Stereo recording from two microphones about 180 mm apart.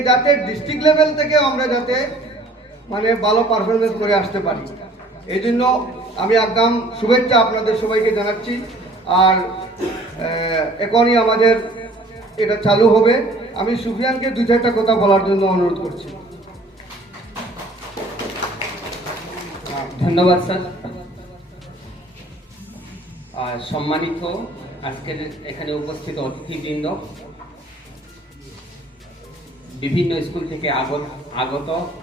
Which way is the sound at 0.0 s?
30° left (ahead or behind).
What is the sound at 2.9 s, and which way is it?
A man's voice, 25° left (ahead or behind).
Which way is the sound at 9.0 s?
30° left (ahead or behind).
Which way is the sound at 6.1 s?
30° left (ahead or behind).